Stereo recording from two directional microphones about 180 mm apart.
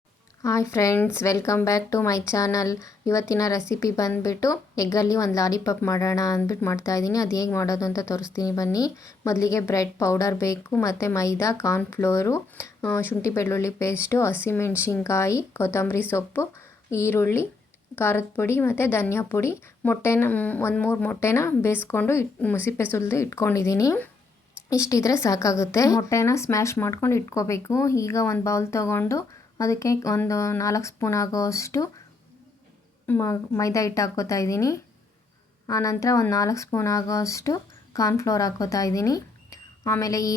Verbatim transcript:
Hi friends, welcome back to my channel. ಇವತ್ತಿನ recipe ಬಂದುಬಿಟ್ಟು ಎಗ್ಗಲ್ಲಿ ಒಂದು ಲಾಲಿಪಾಪ್ ಮಾಡೋಣ ಅಂದ್ಬಿಟ್ಟು ಮಾಡ್ತಾಯಿದ್ದೀನಿ. ಅದು ಹೇಗೆ ಮಾಡೋದು ಅಂತ ತೋರಿಸ್ತೀನಿ ಬನ್ನಿ. ಮೊದಲಿಗೆ ಬ್ರೆಡ್ ಪೌಡರ್ ಬೇಕು, ಮತ್ತು ಮೈದಾ, ಕಾರ್ನ್ಫ್ಲೋರು, ಶುಂಠಿ ಬೆಳ್ಳುಳ್ಳಿ ಪೇಸ್ಟು, ಹಸಿಮೆಣ್ಸಿನ್ಕಾಯಿ, ಕೊತ್ತಂಬರಿ ಸೊಪ್ಪು, ಈರುಳ್ಳಿ, ಖಾರದ ಪುಡಿ ಮತ್ತು ಧನಿಯಾ ಪುಡಿ. ಮೊಟ್ಟೆನ ಒಂದು ಮೂರು ಮೊಟ್ಟೆನ ಬೇಯಿಸ್ಕೊಂಡು ಇಟ್ಟು ಸಿಪ್ಪೆ ಸುಲಿದು ಇಟ್ಕೊಂಡಿದ್ದೀನಿ. ಇಷ್ಟಿದ್ರೆ ಸಾಕಾಗುತ್ತೆ. ಮೊಟ್ಟೆನ ಸ್ಮ್ಯಾಶ್ ಮಾಡ್ಕೊಂಡು ಇಟ್ಕೋಬೇಕು. ಈಗ ಒಂದು ಬೌಲ್ ತೊಗೊಂಡು ಅದಕ್ಕೆ ಒಂದು ನಾಲ್ಕು ಸ್ಪೂನ್ ಆಗೋಷ್ಟು ಮೈದಾ ಹಿಟ್ಟು ಹಾಕ್ಕೋತಾ ಇದ್ದೀನಿ. ಆನಂತರ ಒಂದು ನಾಲ್ಕು ಸ್ಪೂನ್ ಆಗೋಷ್ಟು ಕಾರ್ನ್ಫ್ಲೋರ್ ಹಾಕ್ಕೋತಾ ಇದ್ದೀನಿ. ಆಮೇಲೆ ಈ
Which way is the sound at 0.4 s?
15° left (ahead or behind).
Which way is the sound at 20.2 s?
10° left (ahead or behind).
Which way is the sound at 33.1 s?
15° left (ahead or behind).